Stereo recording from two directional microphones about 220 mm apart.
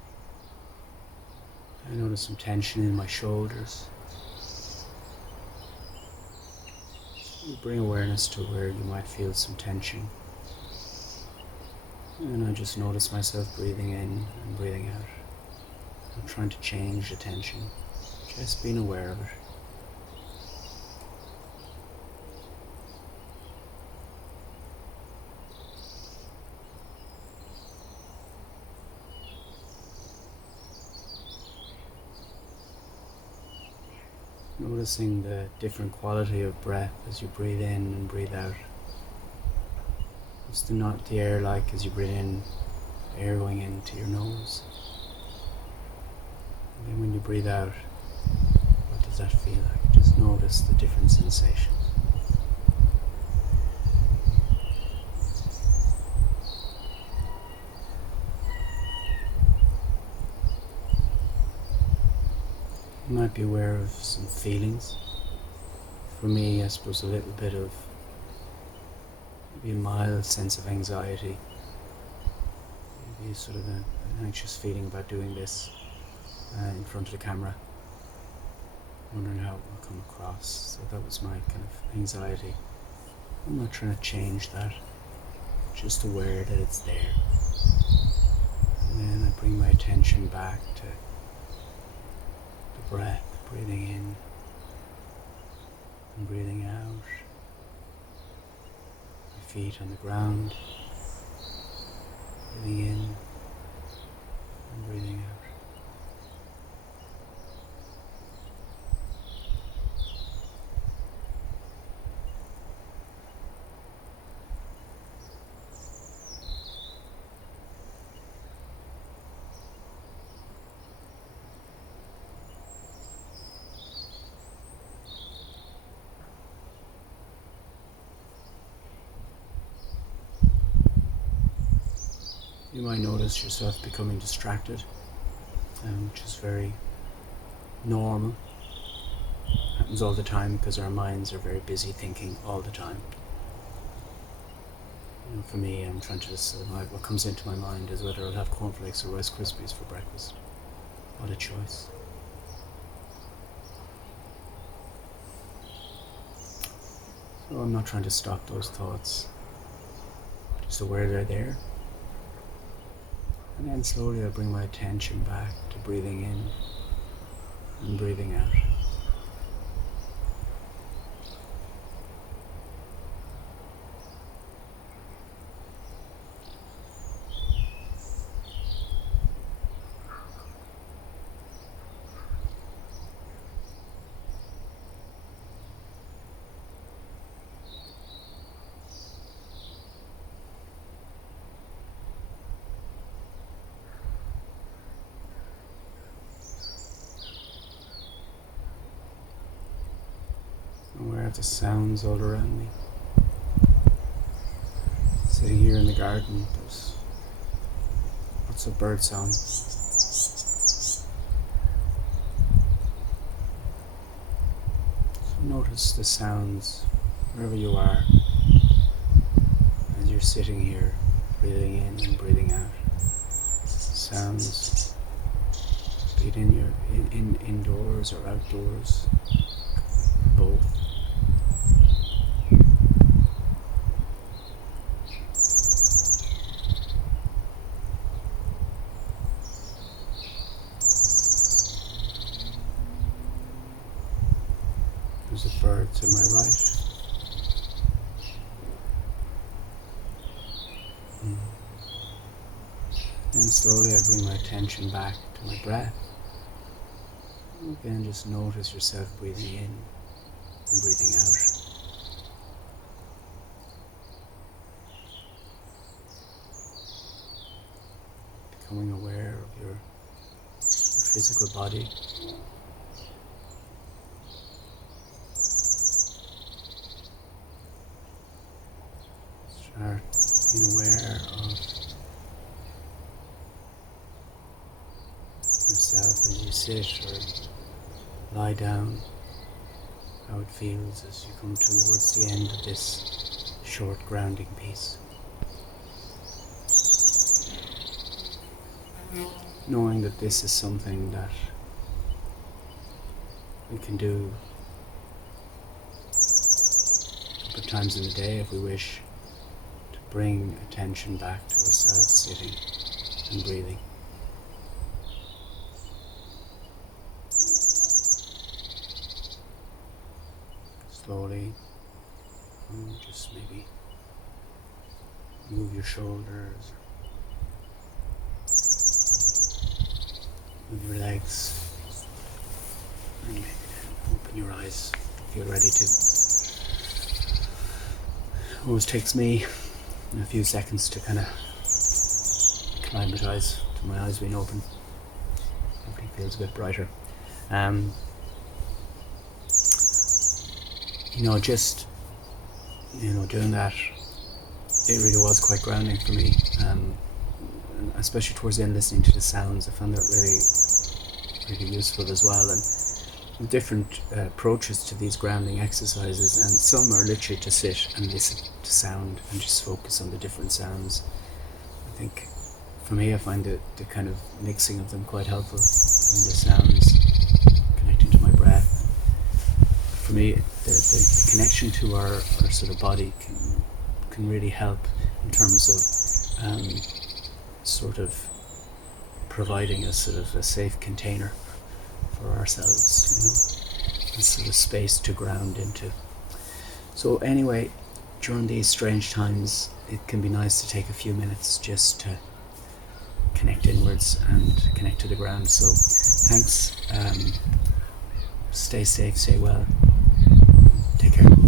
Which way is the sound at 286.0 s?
20° left (ahead or behind).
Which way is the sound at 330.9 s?
Centre (ahead or behind).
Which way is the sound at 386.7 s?
45° left (ahead or behind).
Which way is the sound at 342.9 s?
Centre (ahead or behind).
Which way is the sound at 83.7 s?
Centre (ahead or behind).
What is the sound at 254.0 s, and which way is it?
Bird, 20° left (ahead or behind).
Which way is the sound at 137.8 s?
Centre (ahead or behind).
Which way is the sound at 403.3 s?
Centre (ahead or behind).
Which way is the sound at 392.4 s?
Centre (ahead or behind).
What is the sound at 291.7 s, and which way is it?
Bird, 20° left (ahead or behind).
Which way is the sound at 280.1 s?
20° left (ahead or behind).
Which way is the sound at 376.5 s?
Centre (ahead or behind).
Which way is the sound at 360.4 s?
45° left (ahead or behind).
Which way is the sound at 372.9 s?
Centre (ahead or behind).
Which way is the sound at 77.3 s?
Centre (ahead or behind).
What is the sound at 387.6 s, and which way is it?
Speech, centre (ahead or behind).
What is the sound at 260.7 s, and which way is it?
Insect, 20° left (ahead or behind).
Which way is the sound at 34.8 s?
Centre (ahead or behind).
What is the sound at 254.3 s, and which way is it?
Speech, centre (ahead or behind).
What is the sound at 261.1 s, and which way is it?
Speech, 5° left (ahead or behind).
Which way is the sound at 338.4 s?
Centre (ahead or behind).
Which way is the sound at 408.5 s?
Centre (ahead or behind).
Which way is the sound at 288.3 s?
Centre (ahead or behind).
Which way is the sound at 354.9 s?
Centre (ahead or behind).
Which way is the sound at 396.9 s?
Centre (ahead or behind).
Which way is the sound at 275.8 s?
20° left (ahead or behind).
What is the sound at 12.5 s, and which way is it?
Speech, centre (ahead or behind).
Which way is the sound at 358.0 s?
Centre (ahead or behind).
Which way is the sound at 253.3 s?
Centre (ahead or behind).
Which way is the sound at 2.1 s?
Centre (ahead or behind).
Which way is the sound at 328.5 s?
20° left (ahead or behind).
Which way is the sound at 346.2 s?
Centre (ahead or behind).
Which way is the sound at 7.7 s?
Centre (ahead or behind).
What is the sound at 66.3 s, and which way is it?
Speech, centre (ahead or behind).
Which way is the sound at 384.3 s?
Centre (ahead or behind).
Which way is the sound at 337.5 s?
Centre (ahead or behind).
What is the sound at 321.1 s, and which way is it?
Speech, centre (ahead or behind).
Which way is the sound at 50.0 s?
Centre (ahead or behind).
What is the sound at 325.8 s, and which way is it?
Speech, centre (ahead or behind).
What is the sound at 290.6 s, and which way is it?
Speech, centre (ahead or behind).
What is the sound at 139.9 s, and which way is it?
Speech, centre (ahead or behind).